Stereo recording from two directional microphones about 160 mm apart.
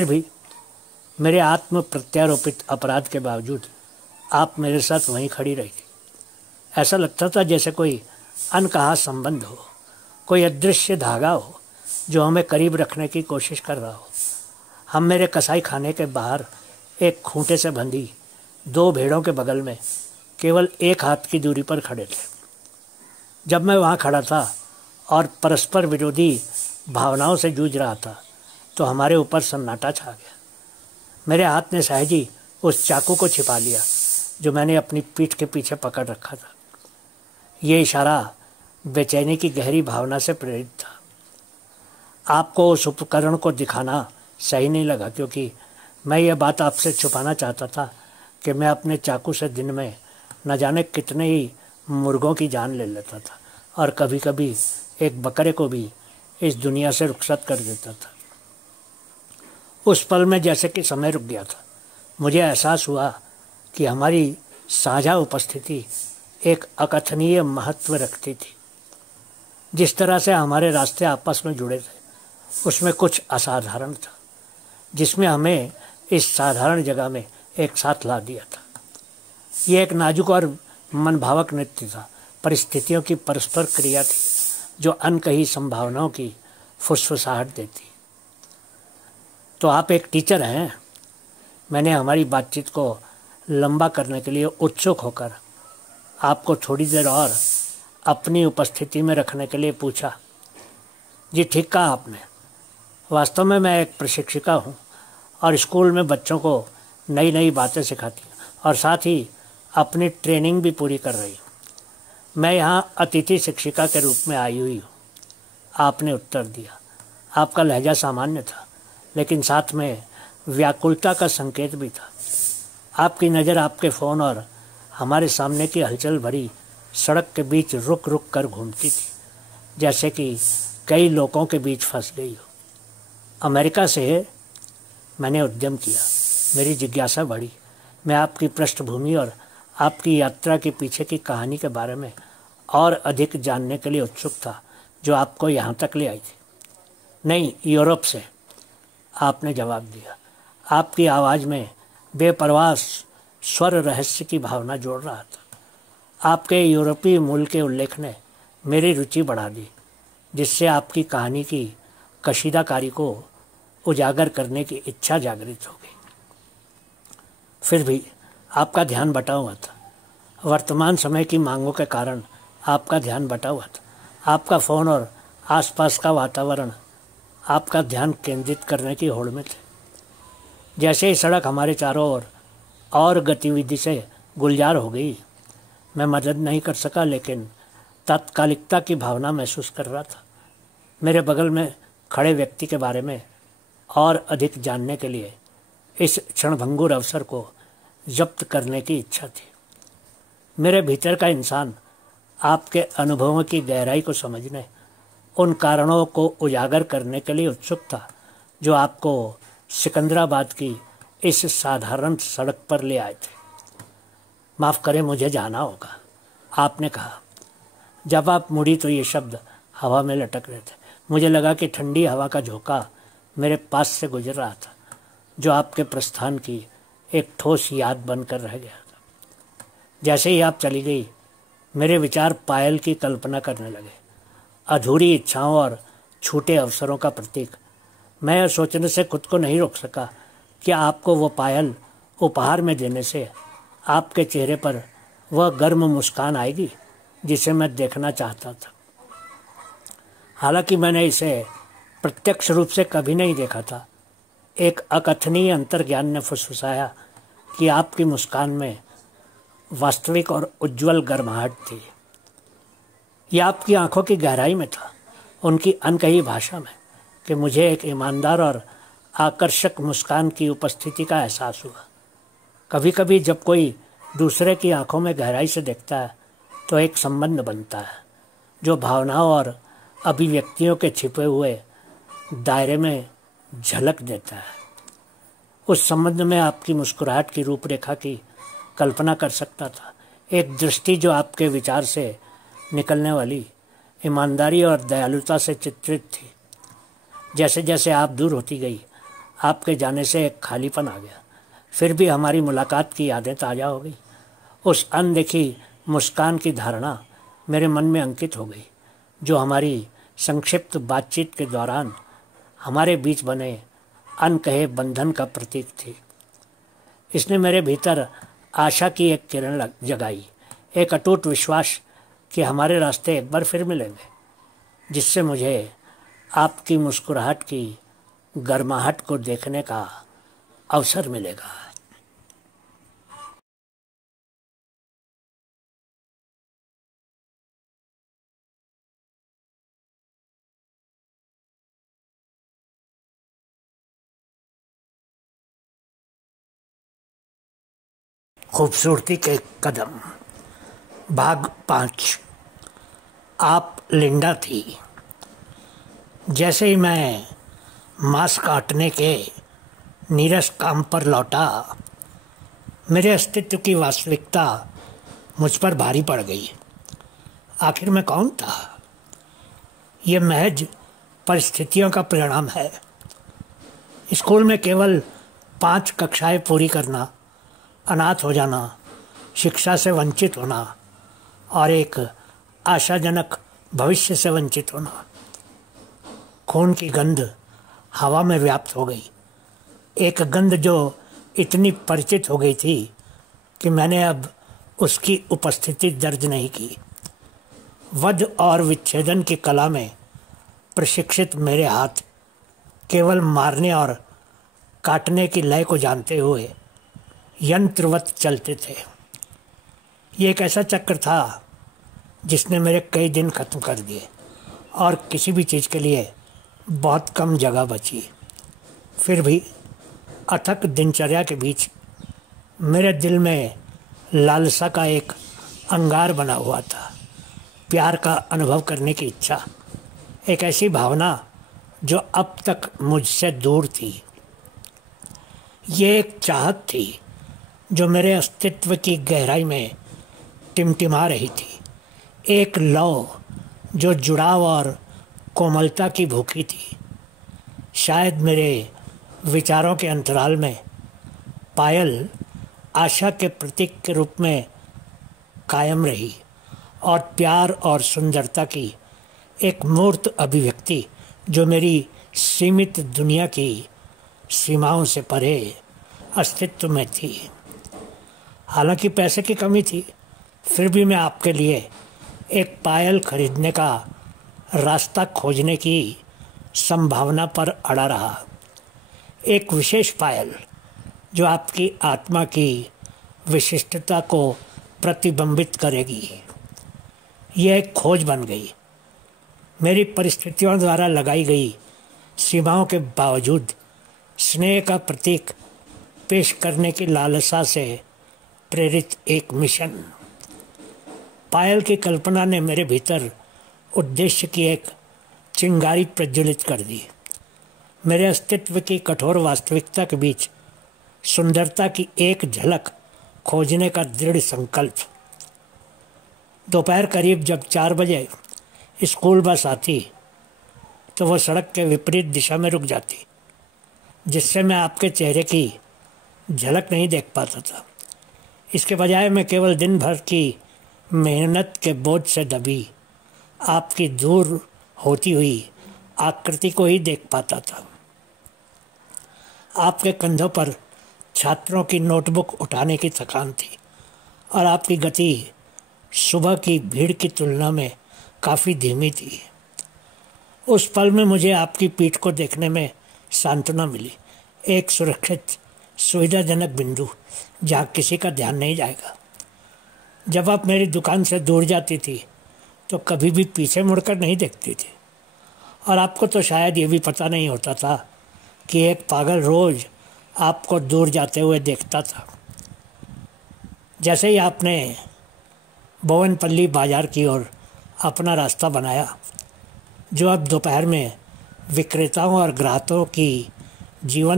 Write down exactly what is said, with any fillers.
भाई मेरे आत्म प्रत्यारोपित अपराध के बावजूद आप मेरे साथ वहीं खड़ी रही थी। ऐसा लगता था जैसे कोई अनकहा संबंध हो, कोई अदृश्य धागा हो जो हमें करीब रखने की कोशिश कर रहा हो। हम मेरे कसाई खाने के बाहर एक खूंटे से बंधी दो भेड़ों के बगल में केवल एक हाथ की दूरी पर खड़े थे। जब मैं वहाँ खड़ा था और परस्पर विरोधी भावनाओं से जूझ रहा था तो हमारे ऊपर सन्नाटा छा गया। मेरे हाथ ने सहजी उस चाकू को छिपा लिया जो मैंने अपनी पीठ के पीछे पकड़ रखा था। ये इशारा बेचैनी की गहरी भावना से प्रेरित था। आपको उस उपकरण को दिखाना सही नहीं लगा क्योंकि मैं ये बात आपसे छुपाना चाहता था कि मैं अपने चाकू से दिन में न जाने कितने ही मुर्गों की जान ले लेता था और कभी कभी एक बकरे को भी इस दुनिया से रुखसत कर देता था। उस पल में जैसे कि समय रुक गया था। मुझे एहसास हुआ कि हमारी साझा उपस्थिति एक अकथनीय महत्व रखती थी। जिस तरह से हमारे रास्ते आपस में जुड़े थे उसमें कुछ असाधारण था जिसमें हमें इस साधारण जगह में एक साथ ला दिया था। ये एक नाजुक और मनभावक नृत्य था, परिस्थितियों की परस्पर क्रिया थी जो अनकही संभावनाओं की फुसफुसाहट देती। तो आप एक टीचर हैं? मैंने हमारी बातचीत को लंबा करने के लिए उत्सुक होकर आपको थोड़ी देर और अपनी उपस्थिति में रखने के लिए पूछा। जी ठीक कहा आपने। वास्तव में मैं एक प्रशिक्षिका हूँ और स्कूल में बच्चों को नई नई बातें सिखाती हूँ और साथ ही अपनी ट्रेनिंग भी पूरी कर रही हूँ। मैं यहाँ अतिथि शिक्षिका के रूप में आई हुई हूँ। आपने उत्तर दिया। आपका लहजा सामान्य था लेकिन साथ में व्याकुलता का संकेत भी था। आपकी नज़र आपके फ़ोन और हमारे सामने की हलचल भरी सड़क के बीच रुक रुक कर घूमती थी जैसे कि कई लोगों के बीच फंस गई हो। अमेरिका से? मैंने उद्यम किया। मेरी जिज्ञासा बढ़ी। मैं आपकी पृष्ठभूमि और आपकी यात्रा के पीछे की कहानी के बारे में और अधिक जानने के लिए उत्सुक था जो आपको यहाँ तक ले आई थी। नहीं, यूरोप से, आपने जवाब दिया। आपकी आवाज़ में बेपरवाह स्वर रहस्य की भावना जोड़ रहा था। आपके यूरोपीय मूल के उल्लेख ने मेरी रुचि बढ़ा दी जिससे आपकी कहानी की कशीदाकारी को उजागर करने की इच्छा जागृत हो गई। फिर भी आपका ध्यान बटा हुआ था। वर्तमान समय की मांगों के कारण आपका ध्यान बटा हुआ था। आपका फ़ोन और आसपास का वातावरण आपका ध्यान केंद्रित करने की होड़ में थे। जैसे ही सड़क हमारे चारों ओर और, और गतिविधि से गुलजार हो गई, मैं मदद नहीं कर सका लेकिन तात्कालिकता की भावना महसूस कर रहा था। मेरे बगल में खड़े व्यक्ति के बारे में और अधिक जानने के लिए इस क्षणभंगुर अवसर को जब्त करने की इच्छा थी। मेरे भीतर का इंसान आपके अनुभवों की गहराई को समझने, उन कारणों को उजागर करने के लिए उत्सुक था जो आपको सिकंदराबाद की इस साधारण सड़क पर ले आए थे। माफ़ करें, मुझे जाना होगा, आपने कहा। जब आप मुड़ी तो ये शब्द हवा में लटक रहे थे। मुझे लगा कि ठंडी हवा का झोंका मेरे पास से गुजर रहा था जो आपके प्रस्थान की एक ठोस याद बनकर रह गया था। जैसे ही आप चली गई मेरे विचार पायल की कल्पना करने लगे, अधूरी इच्छाओं और छूटे अवसरों का प्रतीक। मैं सोचने से खुद को नहीं रोक सका कि आपको वो पायल उपहार में देने से आपके चेहरे पर वह गर्म मुस्कान आएगी जिसे मैं देखना चाहता था। हालांकि मैंने इसे प्रत्यक्ष रूप से कभी नहीं देखा था, एक अकथनीय अंतर्ज्ञान ने फुसफुसाया कि आपकी मुस्कान में वास्तविक और उज्ज्वल गर्माहट थी। यह आपकी आंखों की गहराई में था, उनकी अनकही भाषा में, कि मुझे एक ईमानदार और आकर्षक मुस्कान की उपस्थिति का एहसास हुआ। कभी कभी जब कोई दूसरे की आंखों में गहराई से देखता है तो एक संबंध बनता है जो भावनाओं और अभिव्यक्तियों के छिपे हुए दायरे में झलक देता है। उस संबंध में आपकी मुस्कुराहट की रूपरेखा की कल्पना कर सकता था, एक दृष्टि जो आपके विचार से निकलने वाली ईमानदारी और दयालुता से चित्रित थी। जैसे जैसे आप दूर होती गई, आपके जाने से एक खालीपन आ गया। फिर भी हमारी मुलाकात की यादें ताज़ा हो गई। उस अनदेखी मुस्कान की धारणा मेरे मन में अंकित हो गई, जो हमारी संक्षिप्त बातचीत के दौरान हमारे बीच बने अनकहे बंधन का प्रतीक थी। इसने मेरे भीतर आशा की एक किरण जगाई, एक अटूट विश्वास कि हमारे रास्ते एक बार फिर मिलेंगे, जिससे मुझे आपकी मुस्कुराहट की गर्माहट को देखने का अवसर मिलेगा। खूबसूरती के कदम, भाग पाँच। आप लिंडा थी। जैसे ही मैं मांस काटने के नीरस काम पर लौटा, मेरे अस्तित्व की वास्तविकता मुझ पर भारी पड़ गई। आखिर मैं कौन था? ये महज परिस्थितियों का परिणाम है। स्कूल में केवल पांच कक्षाएं पूरी करना, अनाथ हो जाना, शिक्षा से वंचित होना और एक आशाजनक भविष्य से वंचित होना। खून की गंध हवा में व्याप्त हो गई, एक गंध जो इतनी परिचित हो गई थी कि मैंने अब उसकी उपस्थिति दर्ज नहीं की। वध और विच्छेदन की कला में प्रशिक्षित मेरे हाथ केवल मारने और काटने की लय को जानते हुए यंत्रवत चलते थे। ये एक ऐसा चक्र था जिसने मेरे कई दिन ख़त्म कर दिए और किसी भी चीज़ के लिए बहुत कम जगह बची। फिर भी अथक दिनचर्या के बीच मेरे दिल में लालसा का एक अंगार बना हुआ था, प्यार का अनुभव करने की इच्छा, एक ऐसी भावना जो अब तक मुझसे दूर थी। ये एक चाहत थी जो मेरे अस्तित्व की गहराई में टिमटिमा रही थी, एक लौ जो जुड़ाव और कोमलता की भूखी थी। शायद मेरे विचारों के अंतराल में पायल आशा के प्रतीक के रूप में कायम रही और प्यार और सुंदरता की एक मूर्त अभिव्यक्ति जो मेरी सीमित दुनिया की सीमाओं से परे अस्तित्व में थी। हालांकि पैसे की कमी थी, फिर भी मैं आपके लिए एक पायल खरीदने का रास्ता खोजने की संभावना पर अड़ा रहा। एक विशेष पायल जो आपकी आत्मा की विशिष्टता को प्रतिबिंबित करेगी। यह एक खोज बन गई। मेरी परिस्थितियों द्वारा लगाई गई सीमाओं के बावजूद स्नेह का प्रतीक पेश करने की लालसा से प्रेरित एक मिशन। पायल की कल्पना ने मेरे भीतर उद्देश्य की एक चिंगारी प्रज्वलित कर दी। मेरे अस्तित्व की कठोर वास्तविकता के बीच सुंदरता की एक झलक खोजने का दृढ़ संकल्प। दोपहर करीब जब चार बजे स्कूल बस आती तो वो सड़क के विपरीत दिशा में रुक जाती, जिससे मैं आपके चेहरे की झलक नहीं देख पाता था। इसके बजाय मैं केवल दिन भर की मेहनत के बोझ से दबी आपकी दूर होती हुई आकृति को ही देख पाता था। आपके कंधों पर छात्रों की नोटबुक उठाने की थकान थी और आपकी गति सुबह की भीड़ की तुलना में काफ़ी धीमी थी। उस पल में मुझे आपकी पीठ को देखने में सांत्वना मिली, एक सुरक्षित सुविधाजनक बिंदु जहाँ किसी का ध्यान नहीं जाएगा। जब आप मेरी दुकान से दूर जाती थी तो कभी भी पीछे मुड़कर नहीं देखती थी, और आपको तो शायद ये भी पता नहीं होता था कि एक पागल रोज़ आपको दूर जाते हुए देखता था। जैसे ही आपने बोवनपल्ली बाजार की ओर अपना रास्ता बनाया, जो अब दोपहर में विक्रेताओं और ग्राहकों की जीवन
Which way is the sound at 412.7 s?
40° right (ahead or behind).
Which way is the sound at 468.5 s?
35° right (ahead or behind).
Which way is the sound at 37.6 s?
5° left (ahead or behind).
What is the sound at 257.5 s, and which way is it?
Speech, 10° left (ahead or behind).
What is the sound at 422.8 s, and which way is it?
Speech, 40° right (ahead or behind).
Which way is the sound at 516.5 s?
45° right (ahead or behind).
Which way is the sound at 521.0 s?
45° right (ahead or behind).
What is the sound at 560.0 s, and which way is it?
A man's voice, 45° right (ahead or behind).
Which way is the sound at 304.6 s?
Centre (ahead or behind).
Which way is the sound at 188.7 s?
5° left (ahead or behind).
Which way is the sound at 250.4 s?
10° left (ahead or behind).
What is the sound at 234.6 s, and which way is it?
Speech, 10° left (ahead or behind).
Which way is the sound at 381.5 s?
35° right (ahead or behind).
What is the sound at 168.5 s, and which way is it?
A man's voice, 10° left (ahead or behind).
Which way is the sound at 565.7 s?
40° right (ahead or behind).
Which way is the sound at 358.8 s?
40° right (ahead or behind).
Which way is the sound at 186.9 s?
5° left (ahead or behind).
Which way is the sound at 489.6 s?
45° right (ahead or behind).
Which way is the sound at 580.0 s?
40° right (ahead or behind).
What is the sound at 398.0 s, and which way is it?
Speech, 40° right (ahead or behind).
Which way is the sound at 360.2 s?
35° right (ahead or behind).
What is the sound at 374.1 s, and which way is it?
Speech, 35° right (ahead or behind).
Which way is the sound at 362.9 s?
45° right (ahead or behind).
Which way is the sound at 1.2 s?
5° right (ahead or behind).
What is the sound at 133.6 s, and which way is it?
Speech, 10° left (ahead or behind).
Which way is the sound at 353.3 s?
35° right (ahead or behind).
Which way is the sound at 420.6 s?
35° right (ahead or behind).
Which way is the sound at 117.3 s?
Centre (ahead or behind).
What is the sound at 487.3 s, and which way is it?
A man's voice, 45° right (ahead or behind).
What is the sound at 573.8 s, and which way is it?
Speech, 35° right (ahead or behind).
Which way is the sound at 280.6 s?
10° left (ahead or behind).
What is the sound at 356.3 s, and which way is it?
Speech, 35° right (ahead or behind).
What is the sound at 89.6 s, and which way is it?
Speech, centre (ahead or behind).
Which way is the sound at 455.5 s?
40° right (ahead or behind).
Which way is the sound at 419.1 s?
40° right (ahead or behind).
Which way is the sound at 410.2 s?
35° right (ahead or behind).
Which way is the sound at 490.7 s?
40° right (ahead or behind).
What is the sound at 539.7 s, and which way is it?
A man's voice, 50° right (ahead or behind).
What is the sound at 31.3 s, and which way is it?
Speech, centre (ahead or behind).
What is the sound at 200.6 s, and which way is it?
Speech, 10° left (ahead or behind).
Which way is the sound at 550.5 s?
40° right (ahead or behind).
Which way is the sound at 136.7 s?
5° left (ahead or behind).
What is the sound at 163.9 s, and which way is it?
A man's voice, 5° left (ahead or behind).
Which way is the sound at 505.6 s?
45° right (ahead or behind).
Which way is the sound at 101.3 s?
5° left (ahead or behind).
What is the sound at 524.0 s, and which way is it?
Speech, 45° right (ahead or behind).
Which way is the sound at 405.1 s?
30° right (ahead or behind).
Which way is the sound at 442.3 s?
40° right (ahead or behind).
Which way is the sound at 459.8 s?
40° right (ahead or behind).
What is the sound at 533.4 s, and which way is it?
Speech, 40° right (ahead or behind).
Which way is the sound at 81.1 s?
Centre (ahead or behind).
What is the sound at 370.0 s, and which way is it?
Speech, 40° right (ahead or behind).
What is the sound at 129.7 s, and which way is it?
Speech, 5° left (ahead or behind).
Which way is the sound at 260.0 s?
15° left (ahead or behind).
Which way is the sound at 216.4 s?
5° left (ahead or behind).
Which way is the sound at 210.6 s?
5° left (ahead or behind).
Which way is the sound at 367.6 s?
45° right (ahead or behind).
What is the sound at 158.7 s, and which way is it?
Speech, 5° left (ahead or behind).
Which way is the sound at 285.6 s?
10° left (ahead or behind).